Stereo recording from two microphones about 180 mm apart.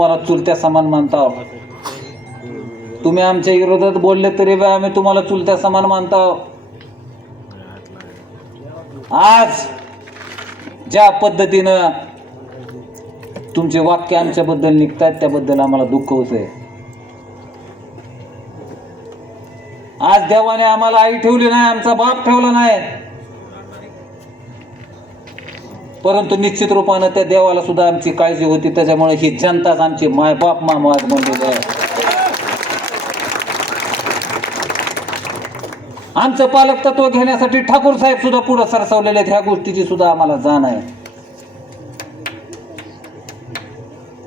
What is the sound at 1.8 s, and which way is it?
Music, 25° right (ahead or behind).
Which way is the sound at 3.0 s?
30° right (ahead or behind).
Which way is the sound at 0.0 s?
30° right (ahead or behind).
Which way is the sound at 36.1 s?
30° right (ahead or behind).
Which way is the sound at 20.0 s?
30° right (ahead or behind).